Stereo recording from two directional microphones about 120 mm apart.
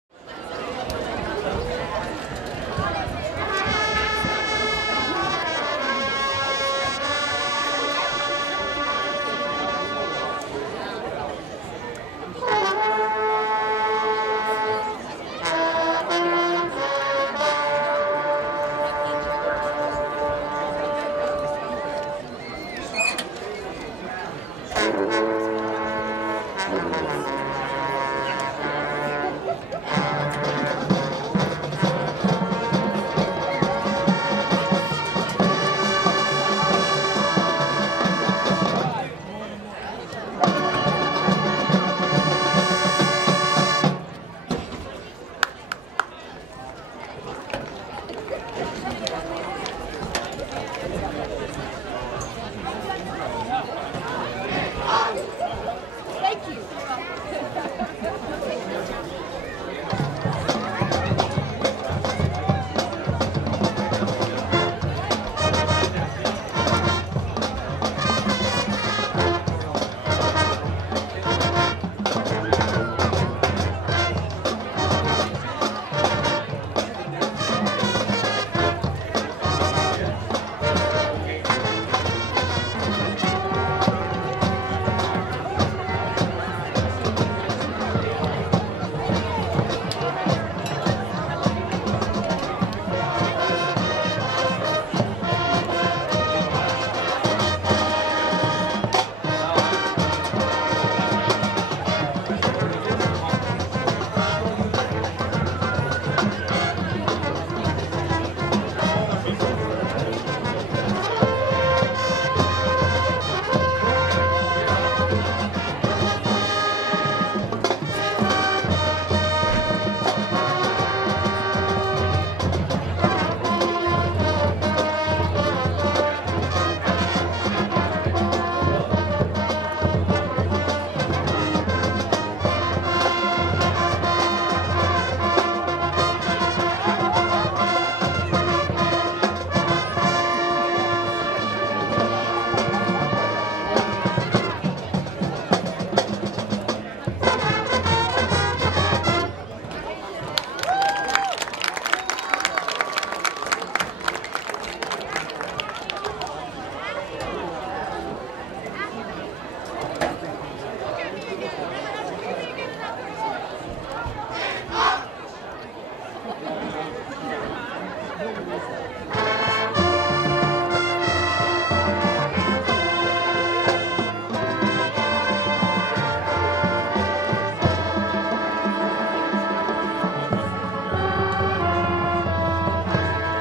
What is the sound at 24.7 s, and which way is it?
Train, 25° right (ahead or behind).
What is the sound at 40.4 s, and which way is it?
Music, 30° right (ahead or behind).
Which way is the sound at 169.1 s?
25° right (ahead or behind).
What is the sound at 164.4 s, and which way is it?
Battle cry, 30° right (ahead or behind).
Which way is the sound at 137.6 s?
25° right (ahead or behind).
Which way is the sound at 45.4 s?
55° right (ahead or behind).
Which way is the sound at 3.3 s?
25° right (ahead or behind).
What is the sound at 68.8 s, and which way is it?
Music, 30° right (ahead or behind).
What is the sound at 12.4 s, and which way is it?
Brass instrument, 30° right (ahead or behind).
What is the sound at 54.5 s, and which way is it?
Crowd, 30° right (ahead or behind).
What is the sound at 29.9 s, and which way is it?
Music, 25° right (ahead or behind).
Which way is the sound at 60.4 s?
30° right (ahead or behind).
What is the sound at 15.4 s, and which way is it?
Music, 30° right (ahead or behind).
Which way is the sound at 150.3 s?
50° right (ahead or behind).